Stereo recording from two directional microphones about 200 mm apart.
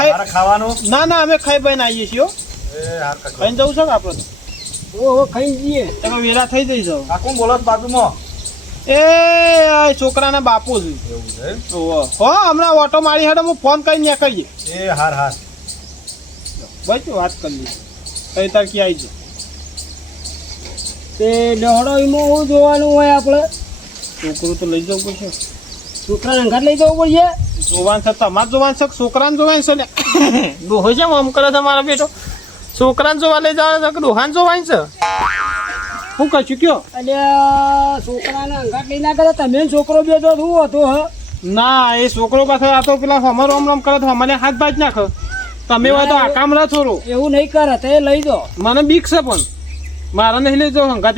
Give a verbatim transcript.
મારે ખાવાનું ના ના અમે ખાઈ બઈને આવીએ છીએ એ હાર ખાઈને જવું છે કે આપણે ઓહો ખાઈ જઈએ તમે વેલા થઈ જઈશો આ કોણ બોલો બાજુમાં એ છોકરાના બાપુ છે એવું છે ઓહો હો હમણાં ઓટો મારી હેડો હું ફોન કરીને કહીએ એ હાર હાર ભાઈ વાત કરી લી કઈ તારીખે આવી છે તે લહડો એમાં શું જોવાનું હોય આપણે છોકરું તો લઈ જવું પડશે છોકરાને ઘર લઈ જવું પડશે જોવાન છે તમારે જોવાન છે છોકરાને જોવાન છે ને ડોહો છે આમ કરે છે મારા બેટો છોકરાને જોવા લઈ જવા છે કે ડોહાને જોવાન છે શું કશું કયો એટલે છોકરાને અંગાટ લઈ ના કરે તમે છોકરો બે તો શું હતો હ ના એ છોકરો પાસે આ તો પેલા હમર રોમ રોમ કરે તો અમને હાથ ભાજ નાખે તમે હોય તો આ કામ ના છોડો એવું નહીં કરે તે લઈ જાઓ મને બીક છે પણ મારા નહીં લઈ જાઓ અંગાટ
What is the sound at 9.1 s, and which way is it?
Speech, 40° left (ahead or behind).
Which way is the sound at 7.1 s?
20° left (ahead or behind).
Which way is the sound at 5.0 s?
Centre (ahead or behind).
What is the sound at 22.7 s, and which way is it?
Speech, 10° left (ahead or behind).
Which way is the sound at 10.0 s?
15° left (ahead or behind).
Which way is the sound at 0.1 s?
20° left (ahead or behind).